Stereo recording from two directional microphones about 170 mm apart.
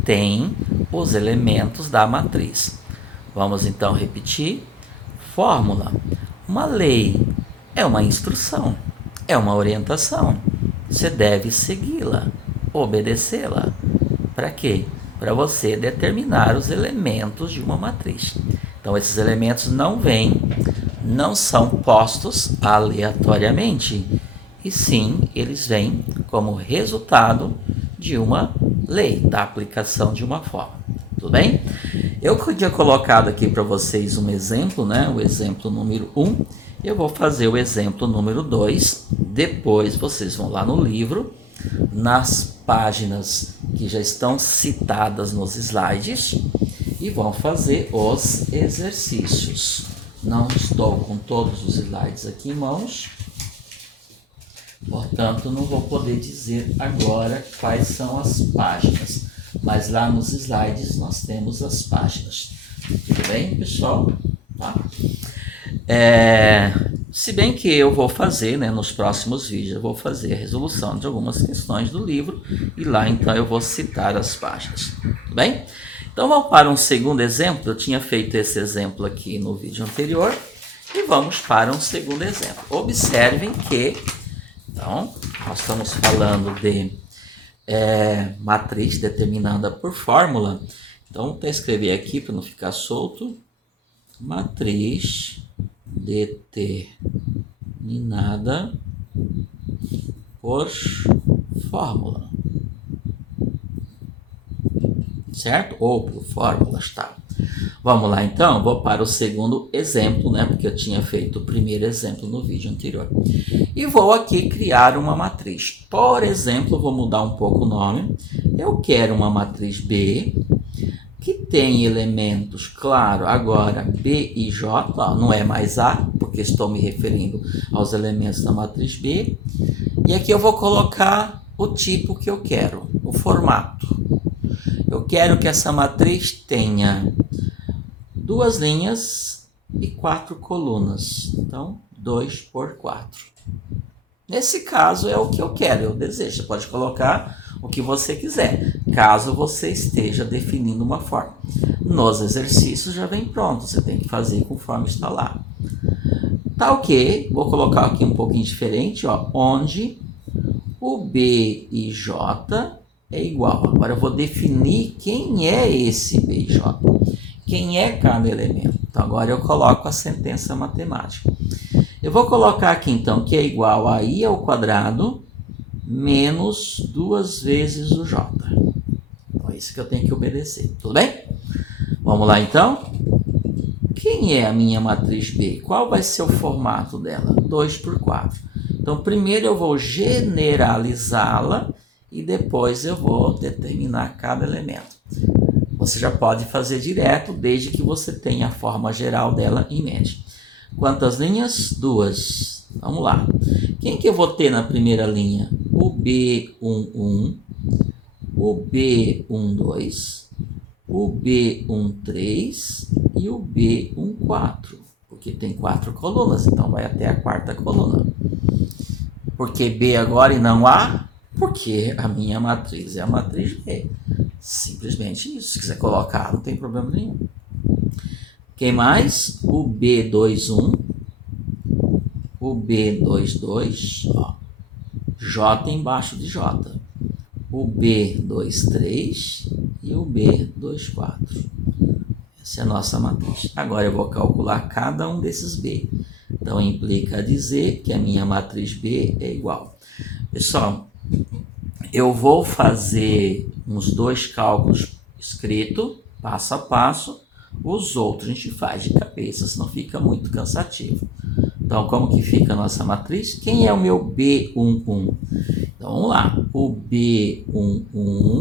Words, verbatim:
tem os elementos da matriz. Vamos então repetir. Fórmula. Uma lei é uma instrução, é uma orientação. Você deve segui-la, obedecê-la. Para quê? Para você determinar os elementos de uma matriz. Então, esses elementos não vêm, não são postos aleatoriamente, e sim, eles vêm como resultado de uma lei, da aplicação de uma forma. Tudo bem? Eu tinha colocado aqui para vocês um exemplo, né? O exemplo número um. Eu vou fazer o exemplo número dois. Depois vocês vão lá no livro, nas páginas que já estão citadas nos slides, e vão fazer os exercícios. Não estou com todos os slides aqui em mãos, portanto não vou poder dizer agora quais são as páginas, mas lá nos slides nós temos as páginas. Tudo bem, pessoal? Tá? É, se bem que eu vou fazer, né, nos próximos vídeos, eu vou fazer a resolução de algumas questões do livro, e lá então eu vou citar as páginas. Tudo bem? Então vamos para um segundo exemplo. Eu tinha feito esse exemplo aqui no vídeo anterior, e vamos para um segundo exemplo. Observem que, então, nós estamos falando de é, matriz determinada por fórmula. Então, vou até escrever aqui para não ficar solto. Matriz determinada por fórmula. Certo? Ou por fórmulas, tá? Vamos lá, então. Vou para o segundo exemplo, né? Porque eu tinha feito o primeiro exemplo no vídeo anterior. E vou aqui criar uma matriz. Por exemplo, vou mudar um pouco o nome. Eu quero uma matriz B, que tem elementos, claro, agora B e J, ó, não é mais A, porque estou me referindo aos elementos da matriz B. E aqui eu vou colocar o tipo que eu quero, o formato. Eu quero que essa matriz tenha duas linhas e quatro colunas. Então, dois por quatro. Nesse caso é o que eu quero, eu desejo. Você pode colocar o que você quiser, caso você esteja definindo uma forma. Nos exercícios já vem pronto, você tem que fazer conforme está lá. Tá ok, vou colocar aqui um pouquinho diferente, ó, onde o B e J é igual. Agora eu vou definir quem é esse B e J, quem é cada elemento. Então agora eu coloco a sentença matemática. Eu vou colocar aqui então que é igual a I ao quadrado menos duas vezes o J. Então é isso que eu tenho que obedecer, tudo bem? Vamos lá então. Quem é a minha matriz B? Qual vai ser o formato dela? dois por quatro. Então primeiro eu vou generalizá-la e depois eu vou determinar cada elemento. Você já pode fazer direto, desde que você tenha a forma geral dela em mente. Quantas linhas? Duas. Vamos lá. Quem que eu vou ter na primeira linha? O B um um, o B um dois, o B um três e o B um quatro. Porque tem quatro colunas, então vai até a quarta coluna. Por que B agora e não A? Porque a minha matriz é a matriz B. Simplesmente isso. Se quiser colocar, não tem problema nenhum. Quem mais? O B dois um, o B dois dois, ó, J embaixo de J, o B dois três e o B dois quatro. Essa é a nossa matriz. Agora eu vou calcular cada um desses B. Então implica dizer que a minha matriz B é igual. Pessoal, eu vou fazer uns dois cálculos escrito, passo a passo. Os outros a gente faz de cabeça, senão fica muito cansativo. Então, como que fica a nossa matriz? Quem é o meu B um um? Então, vamos lá. O B um um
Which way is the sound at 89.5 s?
25° right (ahead or behind).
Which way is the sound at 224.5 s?
15° right (ahead or behind).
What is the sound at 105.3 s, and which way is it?
Speech, 25° right (ahead or behind).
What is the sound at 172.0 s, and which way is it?
Speech, 25° right (ahead or behind).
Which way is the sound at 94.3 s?
35° right (ahead or behind).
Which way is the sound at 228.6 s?
30° right (ahead or behind).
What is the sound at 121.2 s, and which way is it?
Speech, 25° right (ahead or behind).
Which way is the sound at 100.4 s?
35° right (ahead or behind).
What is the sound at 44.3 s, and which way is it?
Speech, 10° right (ahead or behind).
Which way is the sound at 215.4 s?
30° right (ahead or behind).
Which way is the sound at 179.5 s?
20° right (ahead or behind).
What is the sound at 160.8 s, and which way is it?
Speech, 20° right (ahead or behind).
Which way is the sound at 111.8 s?
30° right (ahead or behind).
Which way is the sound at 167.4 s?
35° right (ahead or behind).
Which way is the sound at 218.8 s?
20° right (ahead or behind).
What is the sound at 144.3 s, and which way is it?
Speech, 20° right (ahead or behind).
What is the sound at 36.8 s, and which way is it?
Speech, 5° right (ahead or behind).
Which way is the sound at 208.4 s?
30° right (ahead or behind).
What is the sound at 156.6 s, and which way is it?
Speech, 20° right (ahead or behind).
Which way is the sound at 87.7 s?
20° right (ahead or behind).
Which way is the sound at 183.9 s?
30° right (ahead or behind).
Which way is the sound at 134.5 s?
20° right (ahead or behind).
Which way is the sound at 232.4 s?
25° right (ahead or behind).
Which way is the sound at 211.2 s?
30° right (ahead or behind).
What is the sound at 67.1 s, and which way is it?
Speech, 5° right (ahead or behind).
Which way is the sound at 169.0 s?
20° right (ahead or behind).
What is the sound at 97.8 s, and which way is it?
Speech, 30° right (ahead or behind).